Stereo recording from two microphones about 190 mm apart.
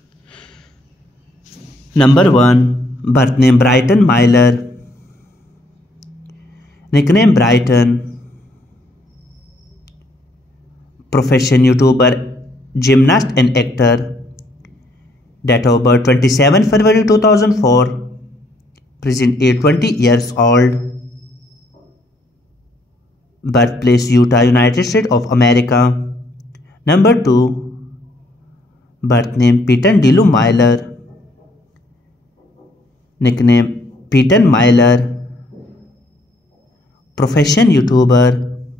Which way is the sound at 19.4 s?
60° left (ahead or behind).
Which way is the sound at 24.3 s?
65° left (ahead or behind).